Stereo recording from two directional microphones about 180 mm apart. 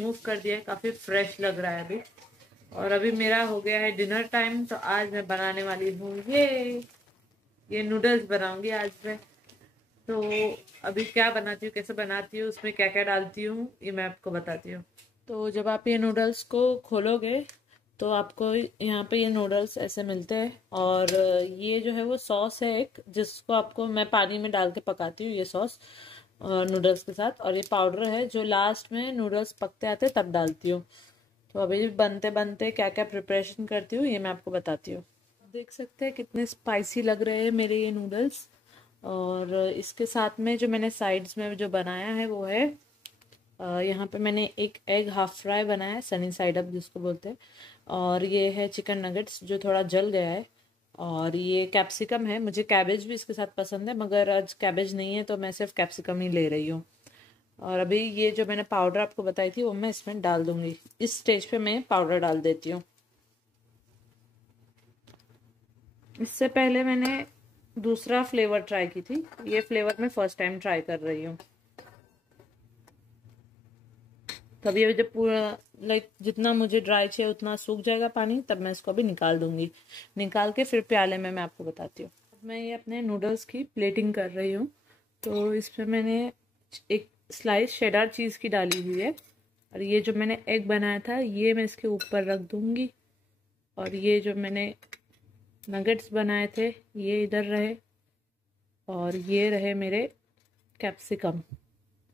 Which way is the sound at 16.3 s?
30° left (ahead or behind).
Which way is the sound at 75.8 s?
40° left (ahead or behind).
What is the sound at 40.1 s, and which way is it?
Speech, 10° left (ahead or behind).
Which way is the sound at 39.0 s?
35° left (ahead or behind).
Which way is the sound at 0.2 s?
5° left (ahead or behind).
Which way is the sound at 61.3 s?
20° left (ahead or behind).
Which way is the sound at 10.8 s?
10° left (ahead or behind).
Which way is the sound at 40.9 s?
5° left (ahead or behind).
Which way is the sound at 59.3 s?
25° left (ahead or behind).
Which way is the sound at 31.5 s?
20° left (ahead or behind).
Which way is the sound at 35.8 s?
15° left (ahead or behind).